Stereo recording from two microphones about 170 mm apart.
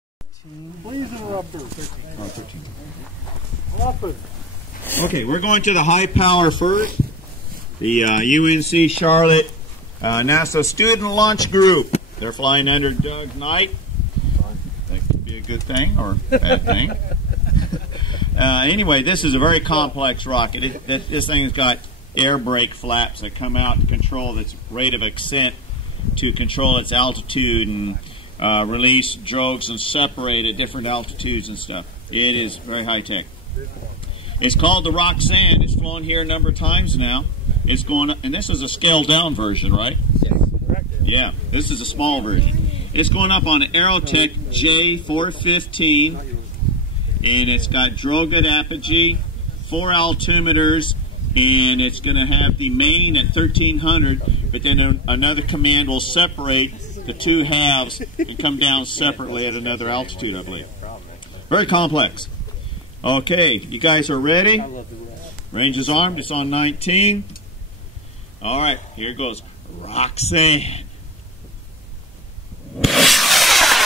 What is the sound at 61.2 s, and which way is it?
A man's voice, 30° left (ahead or behind).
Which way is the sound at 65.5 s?
30° left (ahead or behind).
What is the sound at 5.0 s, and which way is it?
A man's voice, 50° left (ahead or behind).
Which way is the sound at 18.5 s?
30° left (ahead or behind).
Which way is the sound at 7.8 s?
45° left (ahead or behind).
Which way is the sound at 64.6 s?
50° left (ahead or behind).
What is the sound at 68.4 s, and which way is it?
A man's voice, 40° left (ahead or behind).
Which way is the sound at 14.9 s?
25° left (ahead or behind).